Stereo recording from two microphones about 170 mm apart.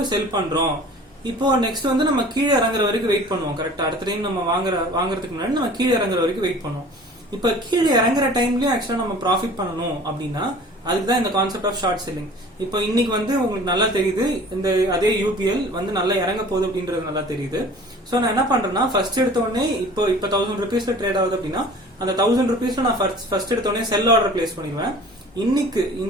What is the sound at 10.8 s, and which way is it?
Speech, 25° right (ahead or behind).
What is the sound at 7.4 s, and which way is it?
Speech, 25° right (ahead or behind).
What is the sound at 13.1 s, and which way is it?
Speech, 25° right (ahead or behind).